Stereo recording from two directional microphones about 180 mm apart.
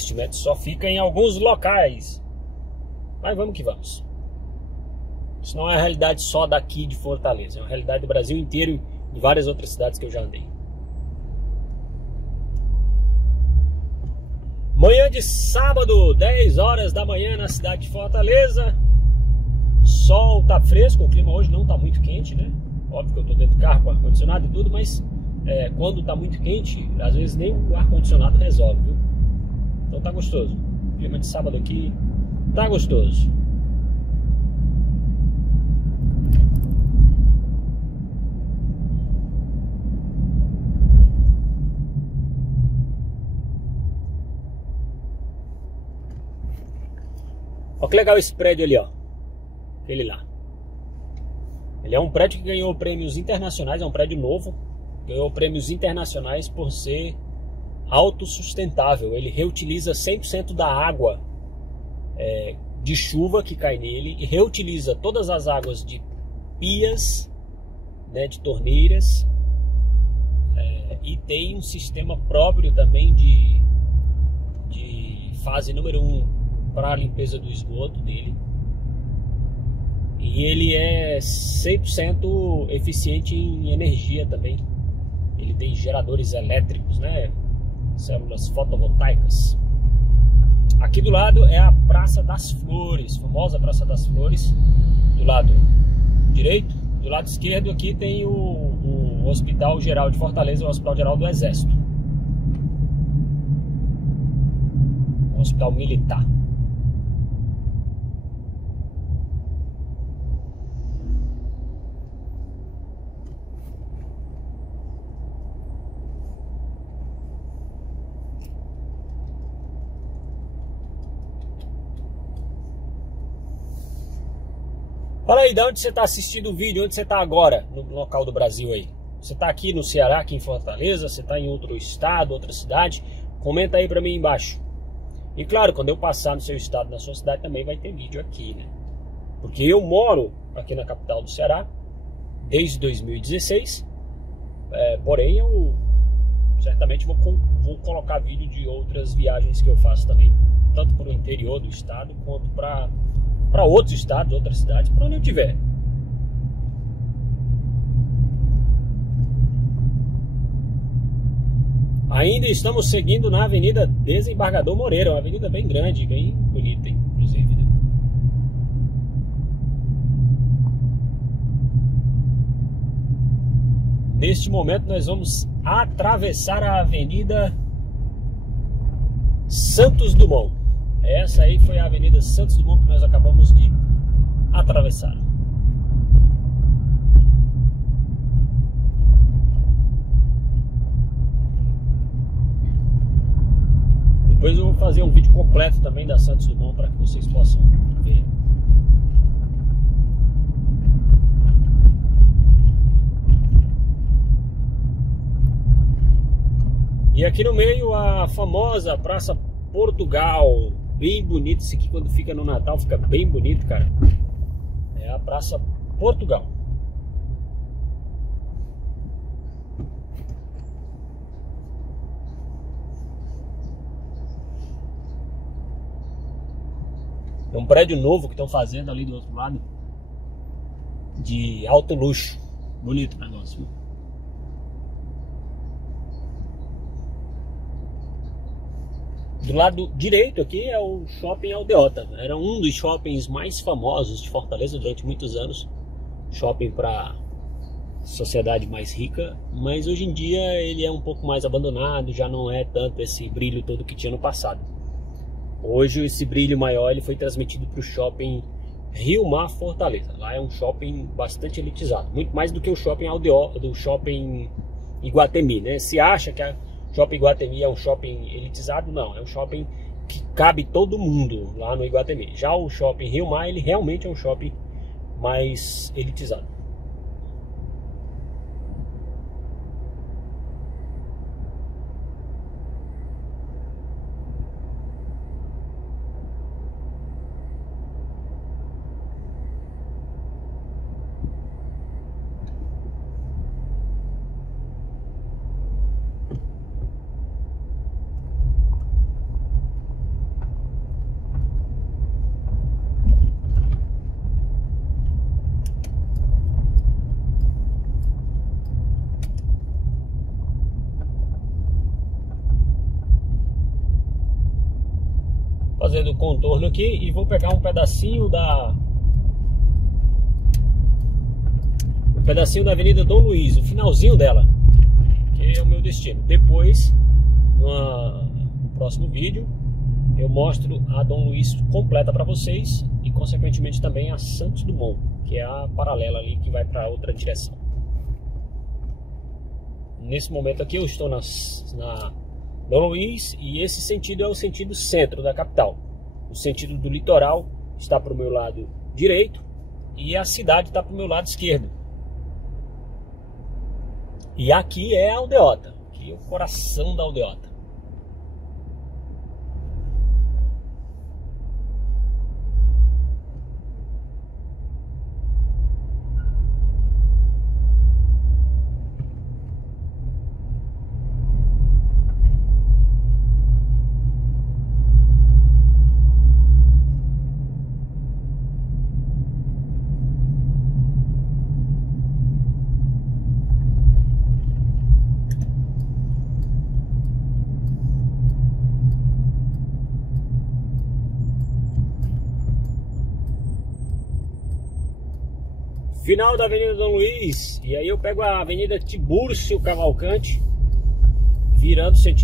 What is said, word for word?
investimento só fica em alguns locais. Mas vamos que vamos. Isso não é a realidade só daqui de Fortaleza, é uma realidade do Brasil inteiro e de várias outras cidades que eu já andei. Manhã de sábado, dez horas da manhã na cidade de Fortaleza. Sol tá fresco, o clima hoje não tá muito quente, né? Óbvio que eu tô dentro do carro com ar-condicionado e tudo, mas é, quando tá muito quente, às vezes nem o ar-condicionado resolve, viu? Então tá gostoso. O clima de sábado aqui tá gostoso. Olha que legal esse prédio ali, ó. Aquele lá. Ele é um prédio que ganhou prêmios internacionais, é um prédio novo. Ganhou prêmios internacionais por ser autossustentável. Ele reutiliza cem por cento da água é, de chuva que cai nele e reutiliza todas as águas de pias, né, de torneiras. É, e tem um sistema próprio também de, de fase número um para a limpeza do esgoto dele. E ele é cem por cento eficiente em energia também. Ele tem geradores elétricos, né? Células fotovoltaicas. Aqui do lado é a Praça das Flores, famosa Praça das Flores. Do lado direito. Do lado esquerdo aqui tem o, o Hospital Geral de Fortaleza, o Hospital Geral do Exército. Um hospital militar. Fala aí, de onde você está assistindo o vídeo, onde você está agora, no local do Brasil aí? Você está aqui no Ceará, aqui em Fortaleza, você está em outro estado, outra cidade? Comenta aí para mim embaixo. E claro, quando eu passar no seu estado, na sua cidade, também vai ter vídeo aqui, né? Porque eu moro aqui na capital do Ceará desde dois mil e dezesseis, é, porém eu certamente vou, vou colocar vídeo de outras viagens que eu faço também, tanto para o interior do estado, quanto para... para outros estados, outras cidades, para onde eu tiver. Ainda estamos seguindo na Avenida Desembargador Moreira, uma avenida bem grande, bem bonita, inclusive, né? Neste momento nós vamos atravessar a Avenida Santos Dumont. Essa aí foi a Avenida Santos Dumont que nós acabamos de atravessar. Depois eu vou fazer um vídeo completo também da Santos Dumont para que vocês possam ver. E aqui no meio a famosa Praça Portugal. Bem bonito, isso aqui quando fica no Natal fica bem bonito, cara. É a Praça Portugal. É um prédio novo que estão fazendo ali do outro lado, de alto luxo. Bonito o negócio. Do lado direito aqui é o Shopping Aldeota. Era um dos shoppings mais famosos de Fortaleza durante muitos anos. Shopping para sociedade mais rica, mas hoje em dia ele é um pouco mais abandonado, já não é tanto esse brilho todo que tinha no passado. Hoje esse brilho maior ele foi transmitido para o Shopping Rio Mar Fortaleza. Lá é um shopping bastante elitizado, muito mais do que o Shopping Aldeota, do Shopping Iguatemi, né? Se acha que a Shopping Iguatemi é um shopping elitizado, não, é um shopping que cabe todo mundo lá no Iguatemi. Já o Shopping Rio Mar, ele realmente é um shopping mais elitizado. Fazendo o contorno aqui e vou pegar um pedacinho da um pedacinho da Avenida Dom Luiz, o finalzinho dela, que é o meu destino. Depois, no, no próximo vídeo, eu mostro a Dom Luiz completa para vocês e consequentemente também a Santos Dumont, que é a paralela ali que vai para outra direção. Nesse momento aqui eu estou nas, na Dom Luiz, e esse sentido é o sentido centro da capital. O sentido do litoral está para o meu lado direito e a cidade está para o meu lado esquerdo. E aqui é a Aldeota, aqui é o coração da Aldeota. Final da Avenida Dom Luiz, e aí eu pego a Avenida Tibúrcio Cavalcante, virando sentido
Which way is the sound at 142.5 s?
25° left (ahead or behind).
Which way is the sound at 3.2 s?
30° left (ahead or behind).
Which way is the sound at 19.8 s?
25° left (ahead or behind).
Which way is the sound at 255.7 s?
15° left (ahead or behind).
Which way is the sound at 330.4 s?
25° left (ahead or behind).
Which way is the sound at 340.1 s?
30° left (ahead or behind).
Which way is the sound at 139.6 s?
15° left (ahead or behind).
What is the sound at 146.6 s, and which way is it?
Speech, 20° left (ahead or behind).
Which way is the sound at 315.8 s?
30° left (ahead or behind).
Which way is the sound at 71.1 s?
25° left (ahead or behind).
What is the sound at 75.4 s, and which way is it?
Speech, 25° left (ahead or behind).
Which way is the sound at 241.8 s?
30° left (ahead or behind).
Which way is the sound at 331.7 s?
30° left (ahead or behind).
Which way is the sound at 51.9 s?
25° left (ahead or behind).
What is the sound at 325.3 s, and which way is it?
Speech, 30° left (ahead or behind).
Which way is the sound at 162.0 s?
20° left (ahead or behind).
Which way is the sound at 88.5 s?
20° left (ahead or behind).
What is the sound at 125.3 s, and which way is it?
Speech, 25° left (ahead or behind).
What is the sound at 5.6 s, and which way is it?
Speech, 25° left (ahead or behind).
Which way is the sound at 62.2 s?
25° left (ahead or behind).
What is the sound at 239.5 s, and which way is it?
Speech, 25° left (ahead or behind).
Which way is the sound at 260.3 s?
25° left (ahead or behind).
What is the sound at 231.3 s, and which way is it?
Speech, 30° left (ahead or behind).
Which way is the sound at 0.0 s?
25° left (ahead or behind).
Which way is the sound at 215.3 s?
30° left (ahead or behind).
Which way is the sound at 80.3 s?
25° left (ahead or behind).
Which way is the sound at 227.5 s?
25° left (ahead or behind).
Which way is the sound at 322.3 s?
25° left (ahead or behind).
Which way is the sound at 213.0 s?
20° left (ahead or behind).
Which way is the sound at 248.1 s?
35° left (ahead or behind).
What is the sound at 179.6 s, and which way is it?
Speech, 20° left (ahead or behind).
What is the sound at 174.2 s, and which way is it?
Speech, 25° left (ahead or behind).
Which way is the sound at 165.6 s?
25° left (ahead or behind).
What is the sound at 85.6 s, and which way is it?
Speech, 25° left (ahead or behind).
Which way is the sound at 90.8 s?
25° left (ahead or behind).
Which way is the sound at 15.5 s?
20° left (ahead or behind).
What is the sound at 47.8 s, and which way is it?
Speech, 20° left (ahead or behind).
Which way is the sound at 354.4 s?
30° left (ahead or behind).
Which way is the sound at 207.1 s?
25° left (ahead or behind).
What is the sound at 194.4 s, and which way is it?
Speech, 20° left (ahead or behind).